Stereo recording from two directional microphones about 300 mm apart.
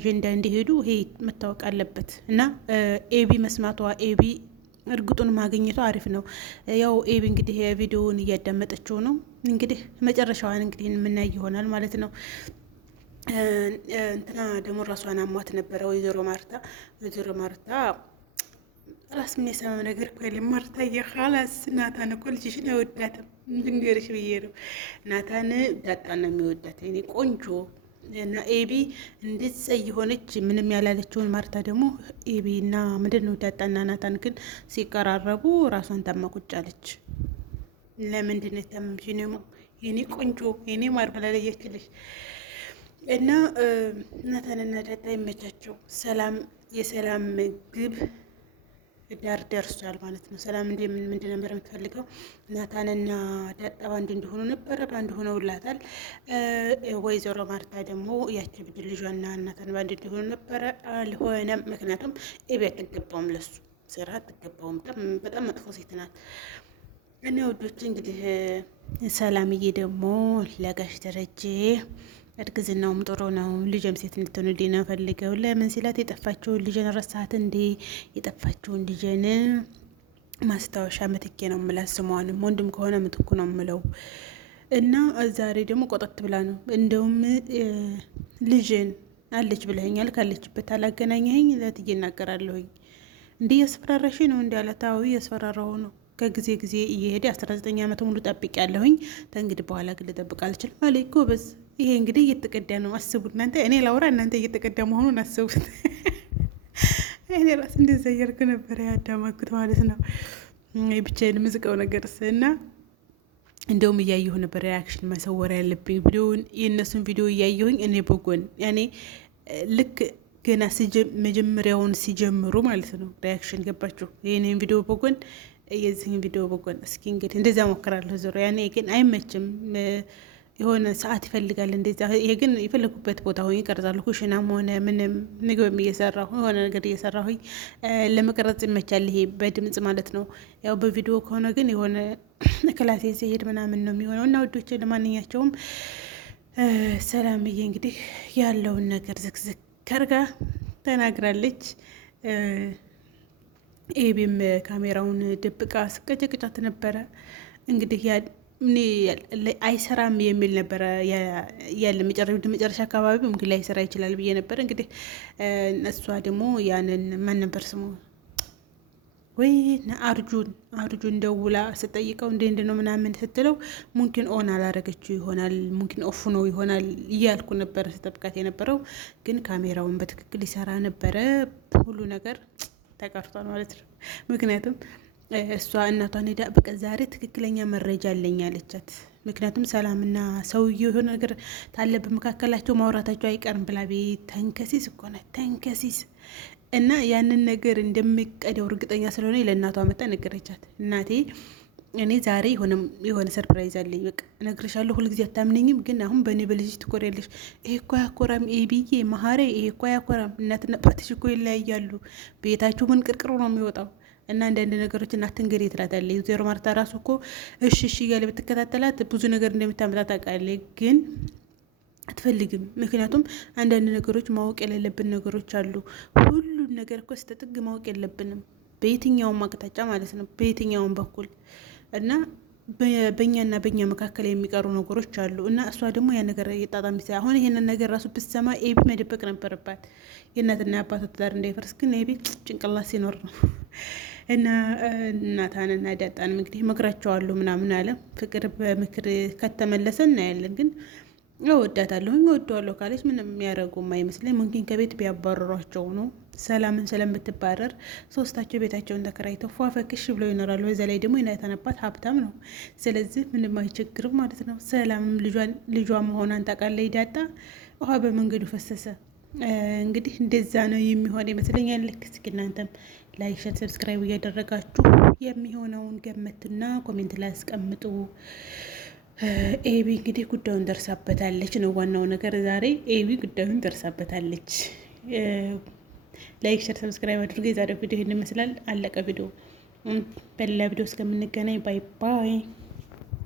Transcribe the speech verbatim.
አጀንዳ እንዲሄዱ ይሄ መታወቅ አለበት እና ኤቢ መስማቷ ኤቢ እርግጡን ማግኘቷ አሪፍ ነው። ያው ኤቢ እንግዲህ ቪዲዮውን እያዳመጠችው ነው። እንግዲህ መጨረሻዋን እንግዲህ የምናይ ይሆናል ማለት ነው። እንትና ደግሞ ራሷን አሟት ነበረ ወይዘሮ ማርታ ወይዘሮ ማርታ ራስ የሚያሰማ ነገር እኮ የለም። ማርታ የኻላስ ናታን እኮ ልጅሽን አይወዳትም ድንገርሽ ብዬ ነው። ናታን ዳጣን ነው የሚወዳት የኔ ቆንጆ እና ኤቢ እንደዚህ የሆነች ምንም ያላለችውን ማርታ ደግሞ ኤቢ እና ምንድን ነው ዳጣና ናታን ግን ሲቀራረቡ ራሷን ታማ ቁጭ አለች። ለምንድን ነው ታመምሽ የኔ ቆንጆ የኔ ማር ብላለችልሽ። እና ናታንና ዳጣ ይመቻቸው። ሰላም የሰላም ግብ ዳር ደርሷል ማለት ነው። ሰላም እንደ ምን ምንድን ነበር የምትፈልገው? ናታንና ዳጣ ባንድ እንዲሆኑ ነበረ፣ ባንድ ሆነውላታል። ወይዘሮ ማርታ ደግሞ ያቺ ብድ ልጇና ናታን ባንድ እንዲሆኑ ነበረ፣ አልሆነም። ምክንያቱም ኤቢ አትገባውም፣ ለሱ ስራ አትገባውም። በጣም መጥፎ ሴት ናት። እና ውዶች እንግዲህ ሰላምዬ ደግሞ ለጋሽ ደረጀ እርግዝናውም ጥሩ ነው፣ ልጅም ሴት እንድትሆንልኝ ነው ፈልገው። ለምን ሲላት የጠፋችውን ልጅን ረሳት እንዴ? የጠፋችውን ልጅን ማስታወሻ ምትኬ ነው የምላት፣ ስሟንም ወንድም ከሆነ ምትኩ ነው የምለው። እና ዛሬ ደግሞ ቆጠት ብላ ነው እንደውም ልጅን አለች ብለኸኛል፣ ካለችበት አላገናኘኸኝ ለትዬ እናገራለሁኝ። እንዲህ ያስፈራራሽ ነው እንዲ አለታዊ ያስፈራራው ነው። ከጊዜ ጊዜ እየሄደ አስራ ዘጠኝ ዓመት ሙሉ ጠብቅ ያለሁኝ ተንግዲህ በኋላ ግን ልጠብቅ አልችልም ማለት ጎበዝ። ይሄ እንግዲህ እየተቀዳ ነው። አስቡት እናንተ፣ እኔ ላውራ እናንተ እየተቀዳ መሆኑን አስቡት። እኔ ራስ እንደዛ እያልኩ ነበር ያዳማኩት ማለት ነው። ብቻዬን ምዝቀው ነገርስ እና እንደውም እያየሁ ነበር ሪያክሽን መሰወር ያለብኝ ቪዲዮውን፣ የእነሱን ቪዲዮ እያየሁኝ እኔ በጎን ያኔ ልክ ገና መጀመሪያውን ሲጀምሩ ማለት ነው ሪያክሽን ገባችሁ። ይህንን ቪዲዮ በጎን የዚህን ቪዲዮ በጎን እስኪ እንግዲህ እንደዛ ሞክራለሁ ዞሮ። ያኔ ግን አይመችም፣ የሆነ ሰዓት ይፈልጋል እንደዛ። ይሄ ግን የፈለኩበት ቦታ ሆኜ እቀርጻለሁ። ኩሽናም ሆነ ምንም ምግብም እየሰራሁ የሆነ ነገር እየሰራሁኝ ለመቀረጽ ይመቻል፣ ይሄ በድምጽ ማለት ነው። ያው በቪዲዮ ከሆነ ግን የሆነ ክላሴ ሲሄድ ምናምን ነው የሚሆነው። እና ውዶቼ ለማንኛቸውም ሰላምዬ እንግዲህ ያለውን ነገር ዝክዝክ ከርጋ ተናግራለች። ኤቢም ካሜራውን ደብቃ ስቀጨቅጫት ነበረ። እንግዲህ አይሰራም የሚል ነበረ ያለ መጨረሻ አካባቢ እንግዲህ ላይሰራ ይችላል ብዬ ነበር። እንግዲህ እሷ ደግሞ ያንን ማን ነበር ስሙ ወይ አርጁን አርጁን ደውላ ስጠይቀው እንደ እንደ ነው ምናምን ስትለው ሙምኪን ኦን አላረገችው ይሆናል፣ ሙምኪን ኦፍ ነው ይሆናል እያልኩ ነበር ስጠብቃት የነበረው። ግን ካሜራውን በትክክል ይሰራ ነበረ። ሁሉ ነገር ተቀርቷል ማለት ነው። ምክንያቱም እሷ እናቷን ሄዳ በቃ ዛሬ ትክክለኛ መረጃ አለኝ አለቻት። ምክንያቱም ሰላምና ሰውዬው የሆነ ነገር ታለ በመካከላቸው ማውራታቸው አይቀርም ብላ ቤት ተንከሲስ እኮ ናት ተንከሲስ። እና ያንን ነገር እንደሚቀደው እርግጠኛ ስለሆነ ለእናቷ መጣ ነገረቻት። እናቴ እኔ ዛሬ የሆነ የሆነ ሰርፕራይዝ አለኝ፣ በቃ እነግርሻለሁ። ሁልጊዜ አታምነኝም፣ ግን አሁን በእኔ በልጅ ትኮሪያለሽ። ይሄ እኮ ያኮራም ኤቢዬ መሀሬ፣ ይሄ እኮ ያኮራም። እናትና አባትሽ እኮ ይለያያሉ፣ ቤታችሁ ምን ቅርቅሩ ነው የሚወጣው። እና አንዳንድ ነገሮችን አትንገሪ ትላታለች። ዜሮ ማርታ ራሱ እኮ እሺ እሺ እያለ ብትከታተላት ብዙ ነገር እንደምታመጣ ታውቃለች፣ ግን አትፈልግም። ምክንያቱም አንዳንድ ነገሮች ማወቅ የሌለብን ነገሮች አሉ። ሁሉም ነገር እኮ ስተጥግ ማወቅ የለብንም፣ በየትኛውም አቅጣጫ ማለት ነው፣ በየትኛውም በኩል እና በእኛና በእኛ መካከል የሚቀሩ ነገሮች አሉ። እና እሷ ደግሞ ያ ነገር የጣጣም ይሳ አሁን ይሄንን ነገር ራሱ ብትሰማ ኤቢ መደበቅ ነበረባት፣ የእናትና የአባቷ ትዳር እንዳይፈርስ። ግን ኤቢ ጭንቅላት ሲኖር ነው። እና እናታንና ዳጣንም እንግዲህ መክራቸዋለሁ ምናምን አለ። ፍቅር በምክር ከተመለሰ እናያለን። ግን እወዳታለሁ እወደዋለሁ ካለች ምንም የሚያደርጉም አይመስለኝ። ሙምኪን ከቤት ቢያባረሯቸው ነው። ሰላምን ስለምትባረር ሶስታቸው ቤታቸውን ተከራይተው ፏፈክሽ ብለው ይኖራሉ። በዛ ላይ ደግሞ የናታን አባት ሀብታም ነው። ስለዚህ ምንም አይቸግርም ማለት ነው። ሰላምም ልጇን መሆኗን ታውቃለች። ዳጣ ውሃ በመንገዱ ፈሰሰ። እንግዲህ እንደዛ ነው የሚሆን ይመስለኛል። ልክ እስኪ እናንተም ላይክ፣ ሼር፣ ሰብስክራይብ እያደረጋችሁ የሚሆነውን ገመትና ኮሜንት ላይ አስቀምጡ። ኤቢ እንግዲህ ጉዳዩን ደርሳበታለች ነው ዋናው ነገር። ዛሬ ኤቢ ጉዳዩን ደርሳበታለች። ላይክ፣ ሼር፣ ሰብስክራይብ አድርጉ። የዛሬው ቪዲዮ ይሄን ይመስላል። አለቀ ቪዲዮ። በሌላ ቪዲዮ እስከምንገናኝ ባይ ባይ።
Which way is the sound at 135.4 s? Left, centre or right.
Right.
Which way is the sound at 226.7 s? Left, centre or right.
Right.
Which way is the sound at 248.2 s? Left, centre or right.
Right.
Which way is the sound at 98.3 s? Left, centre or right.
Right.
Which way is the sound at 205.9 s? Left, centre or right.
Right.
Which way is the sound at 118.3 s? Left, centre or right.
Right.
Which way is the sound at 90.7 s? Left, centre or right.
Right.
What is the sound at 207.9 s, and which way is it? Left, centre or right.
Speech, right.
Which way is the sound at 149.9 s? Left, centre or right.
Right.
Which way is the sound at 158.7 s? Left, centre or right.
Right.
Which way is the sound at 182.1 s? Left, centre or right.
Right.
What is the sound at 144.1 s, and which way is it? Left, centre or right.
Speech, right.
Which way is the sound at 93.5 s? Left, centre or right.
Right.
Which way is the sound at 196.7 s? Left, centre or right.
Right.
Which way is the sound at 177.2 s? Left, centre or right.
Right.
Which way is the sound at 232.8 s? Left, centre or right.
Right.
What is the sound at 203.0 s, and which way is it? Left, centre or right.
Speech, right.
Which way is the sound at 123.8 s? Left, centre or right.
Right.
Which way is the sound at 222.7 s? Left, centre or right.
Right.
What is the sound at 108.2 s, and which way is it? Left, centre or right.
A woman's voice, right.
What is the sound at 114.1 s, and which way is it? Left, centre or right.
A woman's voice, right.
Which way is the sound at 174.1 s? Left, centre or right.
Right.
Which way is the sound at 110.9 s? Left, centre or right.
Right.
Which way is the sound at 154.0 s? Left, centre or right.
Right.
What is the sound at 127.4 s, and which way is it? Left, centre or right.
A woman's voice, right.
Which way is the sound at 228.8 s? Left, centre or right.
Right.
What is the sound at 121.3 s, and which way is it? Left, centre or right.
A woman's voice, right.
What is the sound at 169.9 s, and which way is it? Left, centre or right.
A woman's voice, right.